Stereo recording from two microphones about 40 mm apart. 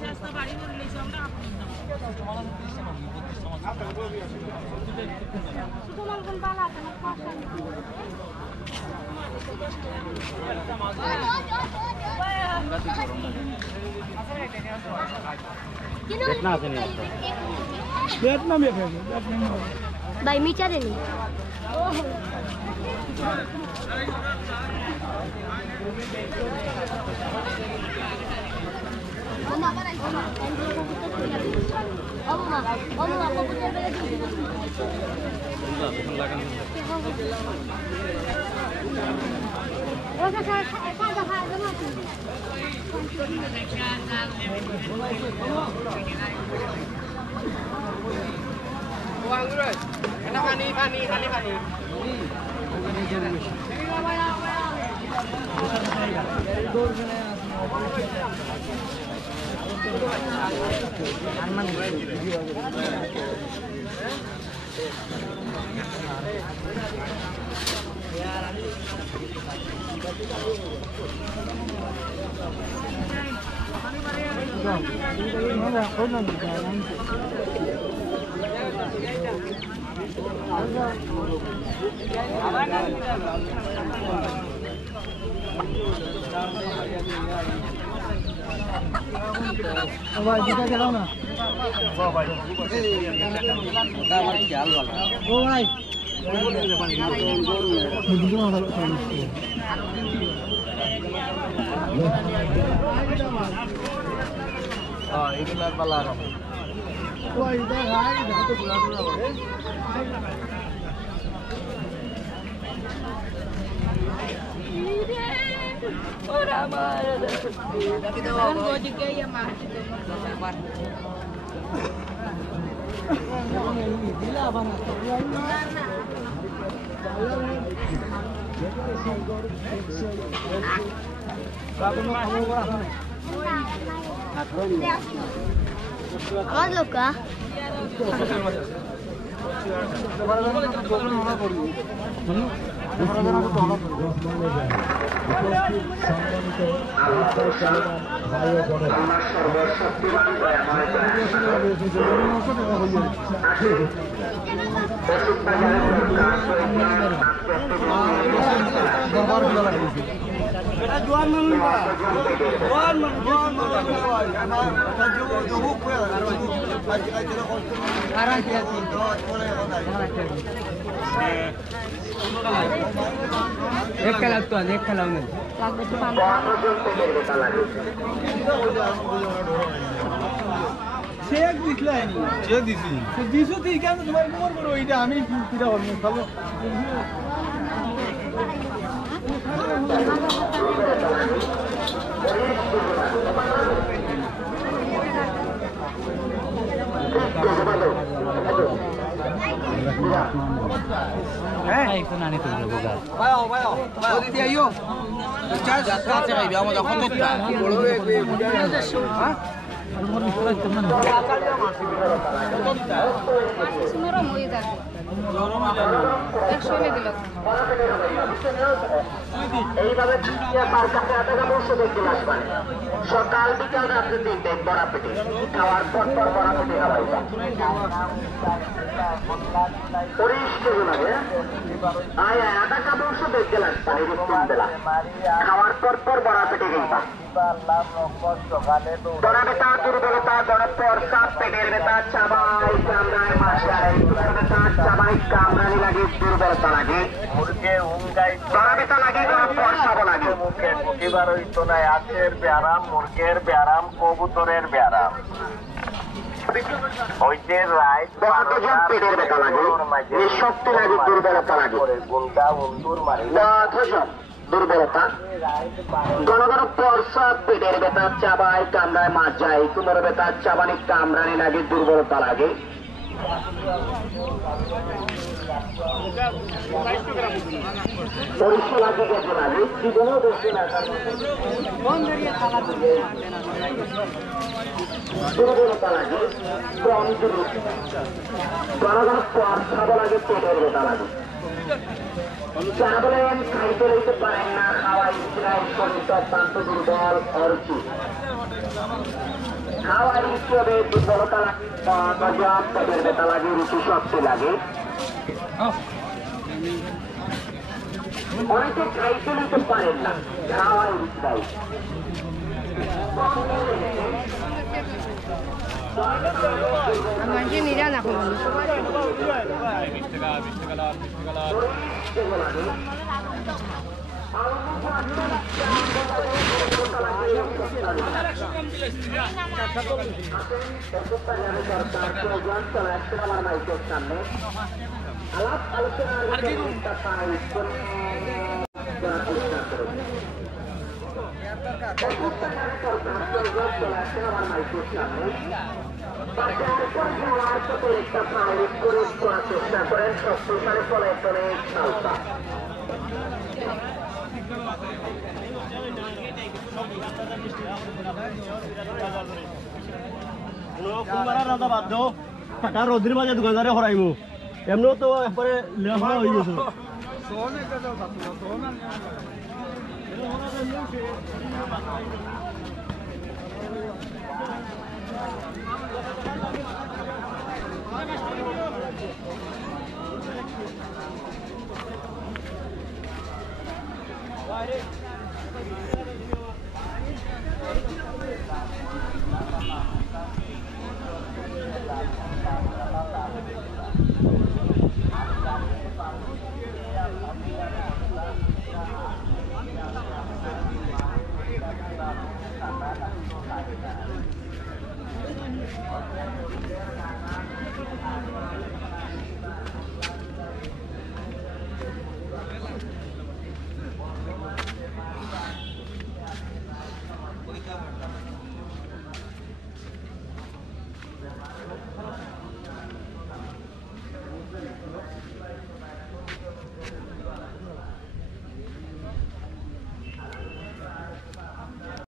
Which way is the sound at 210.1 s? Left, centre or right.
Left.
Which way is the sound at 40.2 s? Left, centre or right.
Centre.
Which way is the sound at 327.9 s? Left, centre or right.
Left.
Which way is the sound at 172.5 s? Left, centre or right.
Left.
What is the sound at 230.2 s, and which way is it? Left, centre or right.
Speech, left.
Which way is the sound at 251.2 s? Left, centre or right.
Left.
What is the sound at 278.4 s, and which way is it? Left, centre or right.
Speech, left.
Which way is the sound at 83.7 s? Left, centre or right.
Left.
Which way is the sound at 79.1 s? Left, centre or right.
Centre.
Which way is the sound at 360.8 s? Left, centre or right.
Left.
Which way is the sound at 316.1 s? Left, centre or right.
Left.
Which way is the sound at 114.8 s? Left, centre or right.
Left.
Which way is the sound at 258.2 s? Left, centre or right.
Left.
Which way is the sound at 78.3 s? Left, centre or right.
Left.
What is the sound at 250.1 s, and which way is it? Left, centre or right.
Vehicle, left.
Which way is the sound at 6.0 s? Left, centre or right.
Left.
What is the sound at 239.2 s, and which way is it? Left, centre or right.
Speech, left.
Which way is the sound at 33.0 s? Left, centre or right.
Centre.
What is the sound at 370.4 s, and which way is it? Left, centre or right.
A man's voice, centre.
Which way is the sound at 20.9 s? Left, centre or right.
Left.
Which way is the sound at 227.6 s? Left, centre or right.
Left.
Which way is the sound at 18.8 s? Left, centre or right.
Left.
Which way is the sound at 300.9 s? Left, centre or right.
Centre.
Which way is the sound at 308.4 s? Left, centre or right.
Left.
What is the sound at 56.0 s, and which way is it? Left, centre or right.
Speech, left.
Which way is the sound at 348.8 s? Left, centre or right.
Centre.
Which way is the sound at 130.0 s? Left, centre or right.
Left.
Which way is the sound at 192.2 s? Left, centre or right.
Left.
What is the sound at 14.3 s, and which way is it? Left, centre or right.
Speech, left.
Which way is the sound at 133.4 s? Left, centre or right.
Left.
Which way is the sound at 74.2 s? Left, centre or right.
Left.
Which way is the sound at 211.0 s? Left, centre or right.
Left.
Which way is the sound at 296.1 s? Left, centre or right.
Centre.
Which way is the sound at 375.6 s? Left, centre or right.
Centre.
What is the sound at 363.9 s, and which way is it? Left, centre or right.
Speech, left.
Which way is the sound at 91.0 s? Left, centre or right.
Left.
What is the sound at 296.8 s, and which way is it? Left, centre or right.
Speech, centre.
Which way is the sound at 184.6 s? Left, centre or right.
Centre.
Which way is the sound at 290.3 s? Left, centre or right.
Left.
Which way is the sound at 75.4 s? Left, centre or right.
Left.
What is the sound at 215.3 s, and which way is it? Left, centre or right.
Speech, centre.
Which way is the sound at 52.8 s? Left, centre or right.
Centre.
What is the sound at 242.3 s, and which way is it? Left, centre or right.
Speech, left.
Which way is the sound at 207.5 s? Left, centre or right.
Left.